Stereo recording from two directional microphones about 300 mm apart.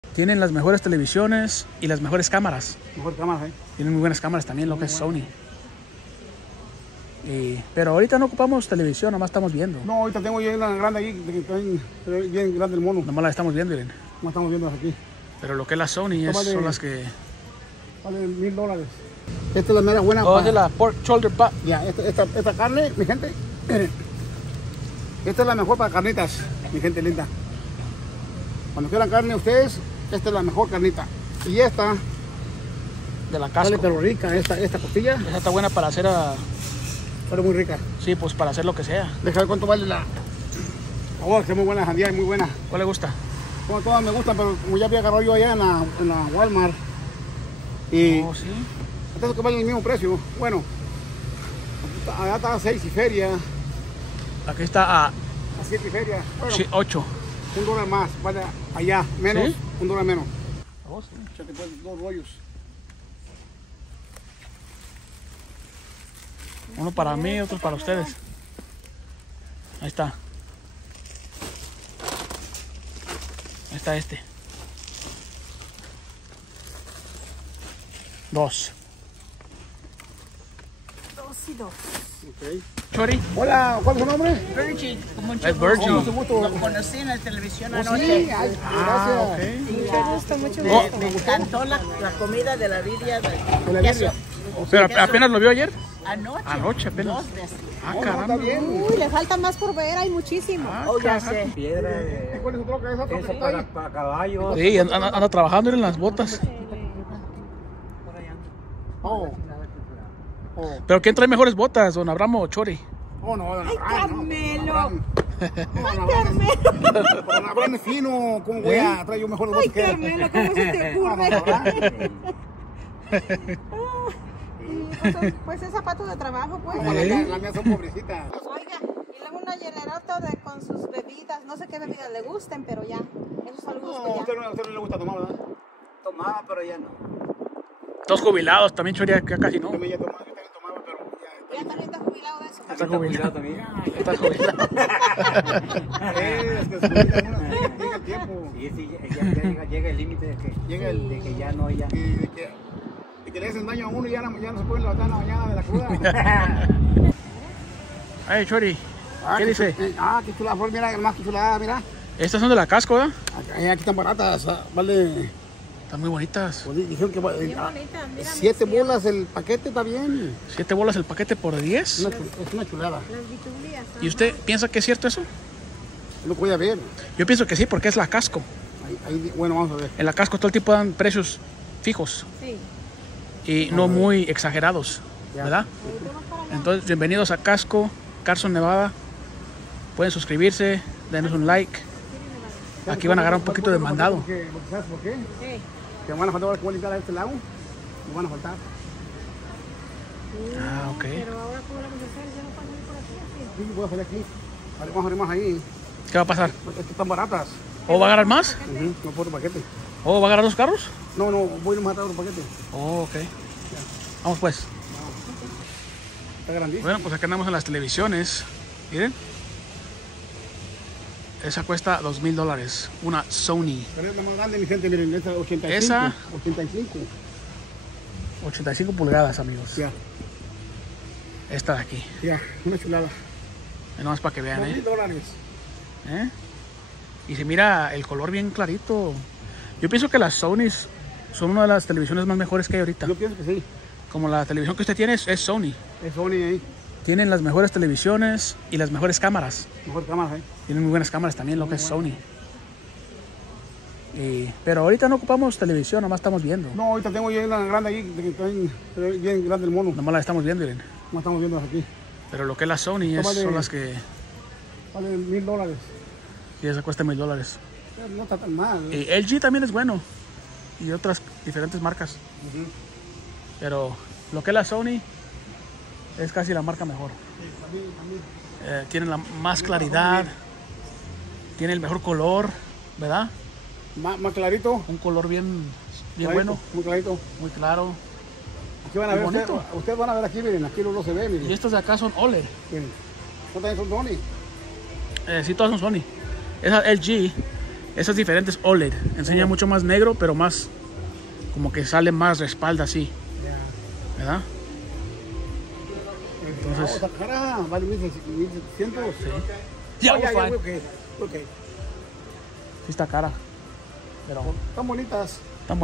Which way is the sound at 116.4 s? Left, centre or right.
Centre.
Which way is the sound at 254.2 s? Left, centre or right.
Centre.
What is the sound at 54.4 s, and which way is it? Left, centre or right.
Speech, centre.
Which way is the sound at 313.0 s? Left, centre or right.
Centre.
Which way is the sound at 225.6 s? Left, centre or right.
Centre.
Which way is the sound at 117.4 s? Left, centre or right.
Centre.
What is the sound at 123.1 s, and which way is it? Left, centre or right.
Speech, centre.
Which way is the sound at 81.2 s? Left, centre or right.
Centre.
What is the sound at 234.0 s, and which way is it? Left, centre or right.
Speech, centre.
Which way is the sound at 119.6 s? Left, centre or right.
Right.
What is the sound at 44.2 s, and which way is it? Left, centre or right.
Speech, centre.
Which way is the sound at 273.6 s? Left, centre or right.
Centre.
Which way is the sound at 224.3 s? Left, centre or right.
Right.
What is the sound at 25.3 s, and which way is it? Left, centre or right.
Speech, centre.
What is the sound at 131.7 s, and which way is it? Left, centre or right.
Speech, centre.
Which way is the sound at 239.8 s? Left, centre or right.
Centre.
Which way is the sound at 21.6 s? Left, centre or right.
Centre.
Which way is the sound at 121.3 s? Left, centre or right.
Centre.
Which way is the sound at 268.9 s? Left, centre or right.
Centre.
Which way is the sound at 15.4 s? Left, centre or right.
Centre.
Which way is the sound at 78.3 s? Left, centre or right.
Centre.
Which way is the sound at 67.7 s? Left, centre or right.
Centre.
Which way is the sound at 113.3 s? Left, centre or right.
Centre.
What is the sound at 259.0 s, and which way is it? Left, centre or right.
Speech, centre.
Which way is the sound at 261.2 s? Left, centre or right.
Centre.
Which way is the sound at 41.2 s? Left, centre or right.
Centre.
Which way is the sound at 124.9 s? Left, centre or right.
Centre.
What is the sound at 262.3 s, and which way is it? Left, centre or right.
Speech, centre.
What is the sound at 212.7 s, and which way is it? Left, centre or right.
Speech, centre.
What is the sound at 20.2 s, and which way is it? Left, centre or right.
Speech, centre.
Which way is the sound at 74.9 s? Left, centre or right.
Left.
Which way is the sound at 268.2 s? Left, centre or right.
Right.